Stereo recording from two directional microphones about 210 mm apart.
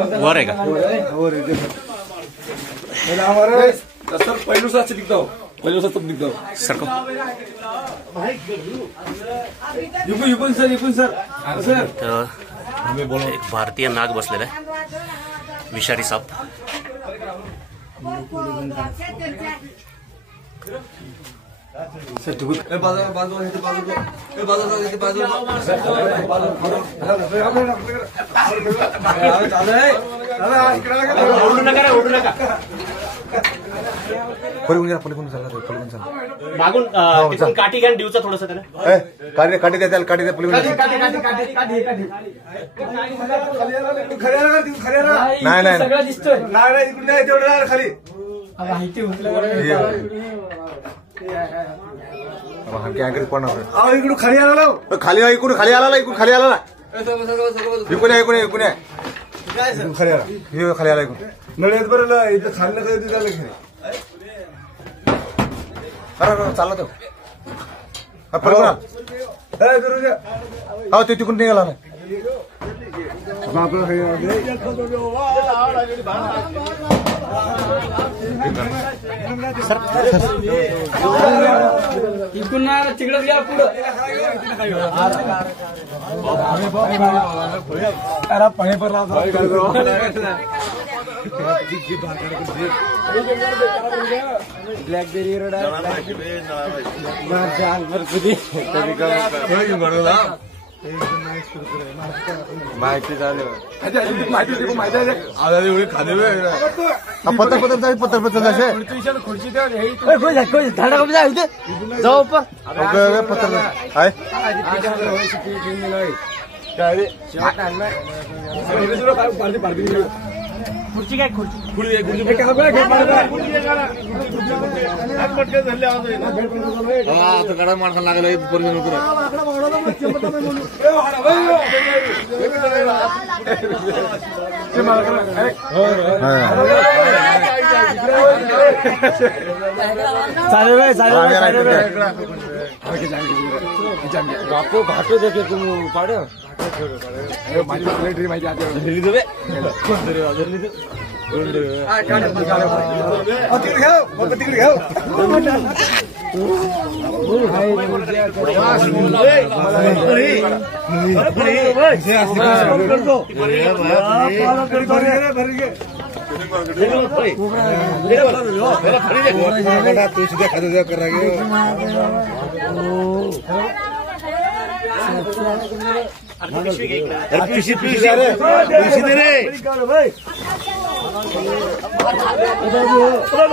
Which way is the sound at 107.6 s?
25° left (ahead or behind).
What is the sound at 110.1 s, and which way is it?
A man's voice, 10° left (ahead or behind).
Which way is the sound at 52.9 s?
10° left (ahead or behind).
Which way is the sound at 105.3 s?
55° right (ahead or behind).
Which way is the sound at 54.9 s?
15° left (ahead or behind).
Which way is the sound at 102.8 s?
15° right (ahead or behind).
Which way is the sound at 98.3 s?
25° right (ahead or behind).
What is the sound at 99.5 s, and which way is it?
A man's voice, 55° right (ahead or behind).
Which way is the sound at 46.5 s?
50° right (ahead or behind).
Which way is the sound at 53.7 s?
55° right (ahead or behind).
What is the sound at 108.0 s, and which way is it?
A man's voice, 10° left (ahead or behind).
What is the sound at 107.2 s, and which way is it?
Speech, 10° left (ahead or behind).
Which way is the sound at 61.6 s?
35° right (ahead or behind).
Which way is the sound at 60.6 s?
Centre (ahead or behind).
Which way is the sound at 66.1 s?
Centre (ahead or behind).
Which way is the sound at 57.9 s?
Centre (ahead or behind).